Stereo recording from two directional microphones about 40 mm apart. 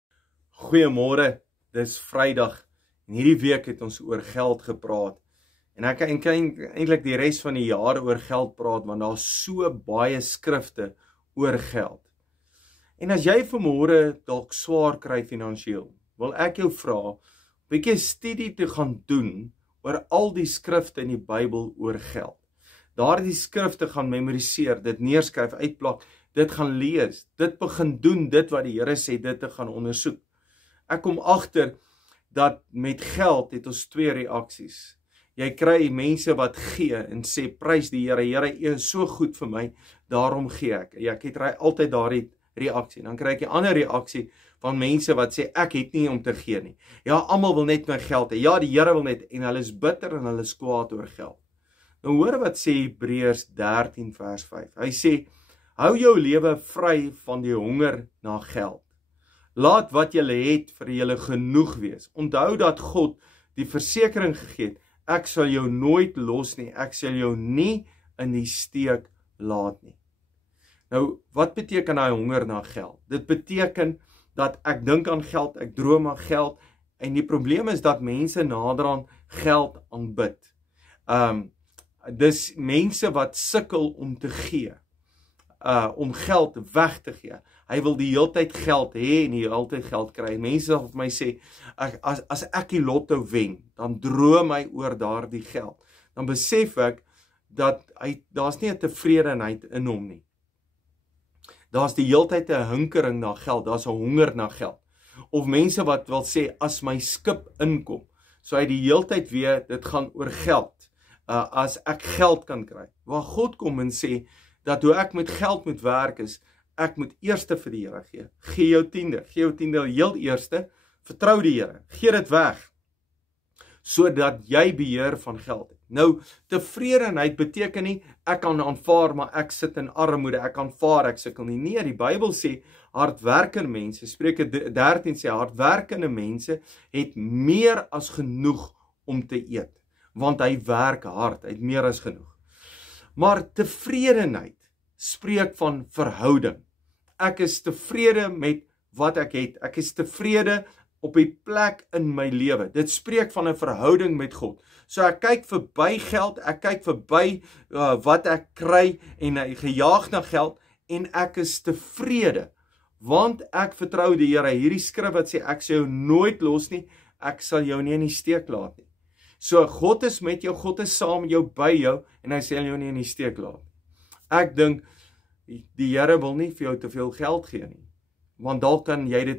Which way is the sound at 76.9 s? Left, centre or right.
Centre.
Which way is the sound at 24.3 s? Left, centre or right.
Right.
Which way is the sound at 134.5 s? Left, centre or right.
Right.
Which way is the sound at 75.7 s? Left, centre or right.
Right.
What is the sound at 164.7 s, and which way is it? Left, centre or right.
Speech, right.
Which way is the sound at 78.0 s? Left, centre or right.
Right.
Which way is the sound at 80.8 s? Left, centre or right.
Right.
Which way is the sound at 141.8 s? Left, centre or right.
Right.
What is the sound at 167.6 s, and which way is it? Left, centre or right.
Speech, centre.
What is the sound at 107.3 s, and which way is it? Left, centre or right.
Speech, right.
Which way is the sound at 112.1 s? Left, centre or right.
Right.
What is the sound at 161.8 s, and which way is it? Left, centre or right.
Speech, right.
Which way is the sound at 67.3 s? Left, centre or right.
Right.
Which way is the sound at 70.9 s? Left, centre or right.
Right.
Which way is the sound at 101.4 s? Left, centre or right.
Right.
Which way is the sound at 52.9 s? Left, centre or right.
Right.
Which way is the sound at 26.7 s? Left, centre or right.
Right.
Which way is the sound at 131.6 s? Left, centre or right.
Right.